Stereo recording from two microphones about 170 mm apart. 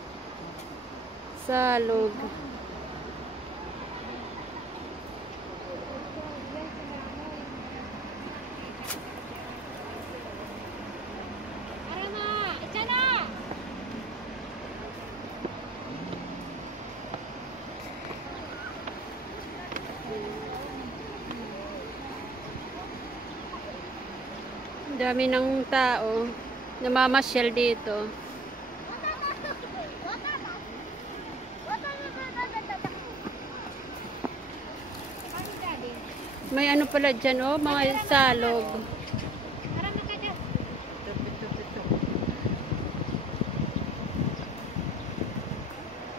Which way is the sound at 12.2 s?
30° right (ahead or behind).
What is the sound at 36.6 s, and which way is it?
Speech, 5° right (ahead or behind).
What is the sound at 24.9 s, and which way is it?
Speech, 5° right (ahead or behind).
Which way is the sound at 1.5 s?
15° right (ahead or behind).